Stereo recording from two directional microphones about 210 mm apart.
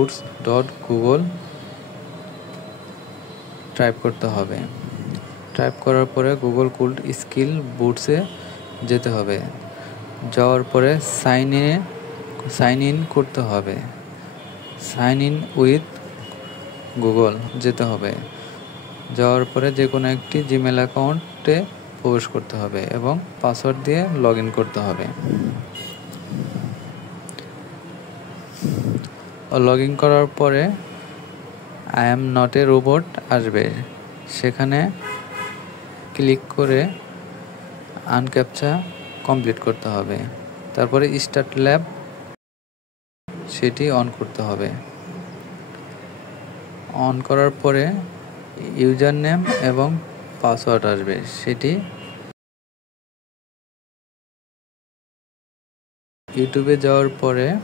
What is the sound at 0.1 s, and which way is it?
Speech, 40° left (ahead or behind).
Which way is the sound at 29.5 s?
45° left (ahead or behind).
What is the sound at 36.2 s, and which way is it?
Speech, 45° left (ahead or behind).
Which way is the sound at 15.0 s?
45° left (ahead or behind).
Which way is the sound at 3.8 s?
45° left (ahead or behind).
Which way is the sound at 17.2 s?
45° left (ahead or behind).